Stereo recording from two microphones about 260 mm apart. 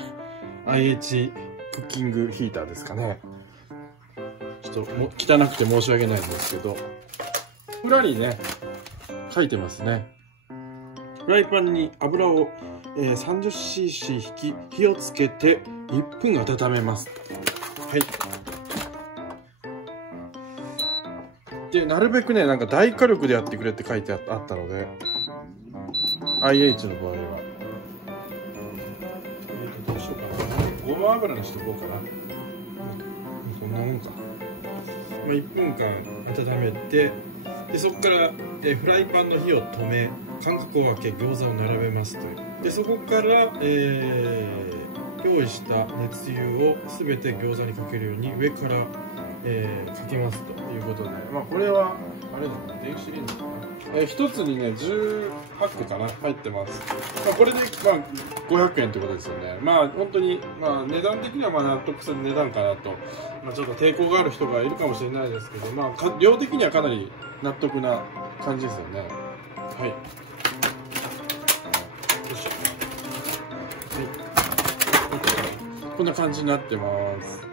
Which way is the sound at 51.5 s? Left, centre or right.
Centre.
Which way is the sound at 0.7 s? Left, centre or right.
Right.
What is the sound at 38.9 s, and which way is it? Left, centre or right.
Music, right.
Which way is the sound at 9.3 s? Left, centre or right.
Centre.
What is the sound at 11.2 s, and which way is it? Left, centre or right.
Speech, right.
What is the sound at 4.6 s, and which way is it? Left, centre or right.
Speech, right.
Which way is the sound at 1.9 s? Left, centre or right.
Centre.